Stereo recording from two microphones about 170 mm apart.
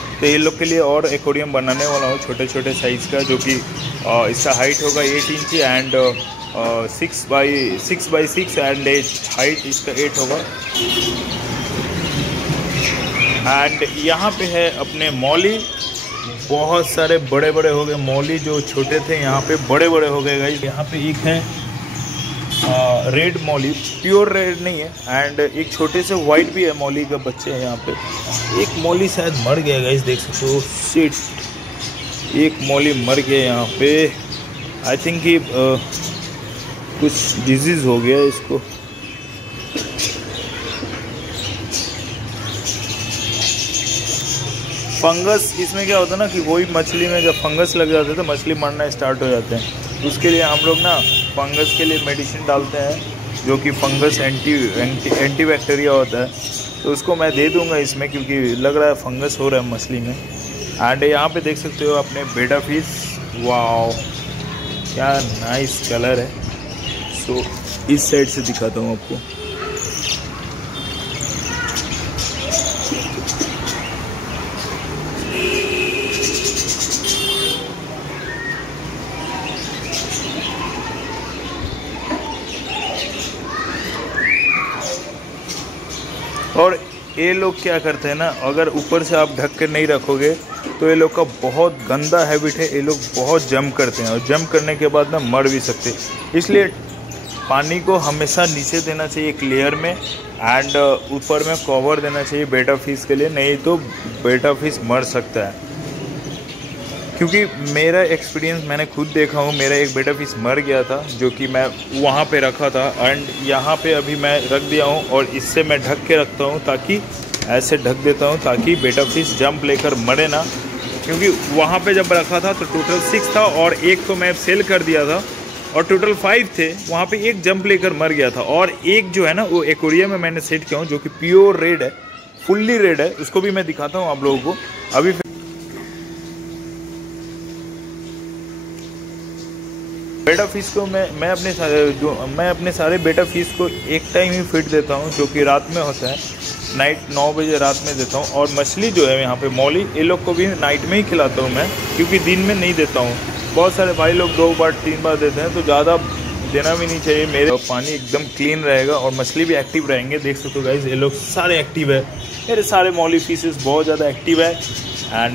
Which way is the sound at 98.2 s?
15° right (ahead or behind).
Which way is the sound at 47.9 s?
5° right (ahead or behind).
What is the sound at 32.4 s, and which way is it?
Speech, 5° right (ahead or behind).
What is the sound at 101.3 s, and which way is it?
Speech, 20° right (ahead or behind).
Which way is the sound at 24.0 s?
25° right (ahead or behind).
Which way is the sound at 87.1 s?
5° right (ahead or behind).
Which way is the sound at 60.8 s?
10° right (ahead or behind).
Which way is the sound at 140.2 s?
Centre (ahead or behind).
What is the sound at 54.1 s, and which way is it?
A man's voice, 15° right (ahead or behind).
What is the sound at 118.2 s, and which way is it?
Speech, 15° right (ahead or behind).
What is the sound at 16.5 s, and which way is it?
Speech, centre (ahead or behind).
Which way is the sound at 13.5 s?
10° right (ahead or behind).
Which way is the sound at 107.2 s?
10° right (ahead or behind).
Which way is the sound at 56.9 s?
15° right (ahead or behind).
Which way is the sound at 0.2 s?
10° right (ahead or behind).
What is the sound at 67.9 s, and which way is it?
Speech, 5° left (ahead or behind).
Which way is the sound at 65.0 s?
5° right (ahead or behind).